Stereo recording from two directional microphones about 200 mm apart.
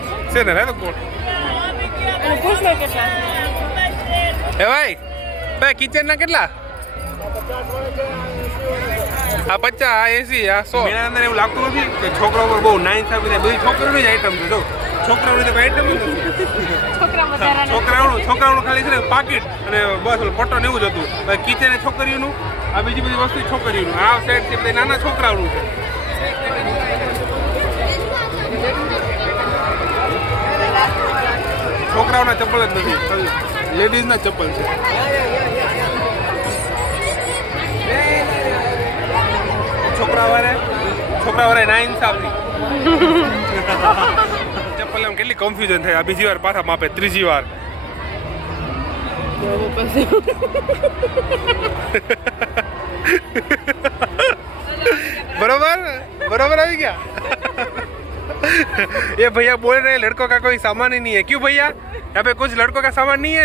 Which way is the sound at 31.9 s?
Centre (ahead or behind).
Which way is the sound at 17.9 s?
5° left (ahead or behind).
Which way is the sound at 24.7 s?
5° right (ahead or behind).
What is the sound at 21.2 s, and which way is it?
Speech, 5° left (ahead or behind).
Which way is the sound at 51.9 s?
5° right (ahead or behind).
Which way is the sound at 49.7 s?
40° right (ahead or behind).